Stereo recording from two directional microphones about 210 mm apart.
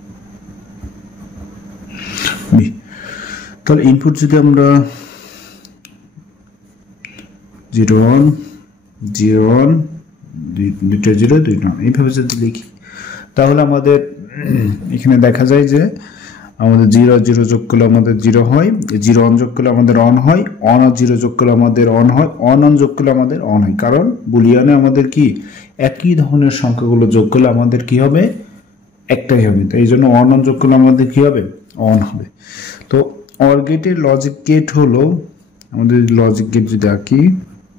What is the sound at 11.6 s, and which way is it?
A man's voice, 45° left (ahead or behind).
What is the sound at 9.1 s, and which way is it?
Speech, 45° left (ahead or behind).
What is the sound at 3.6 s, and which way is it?
Speech, 45° left (ahead or behind).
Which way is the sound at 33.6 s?
50° left (ahead or behind).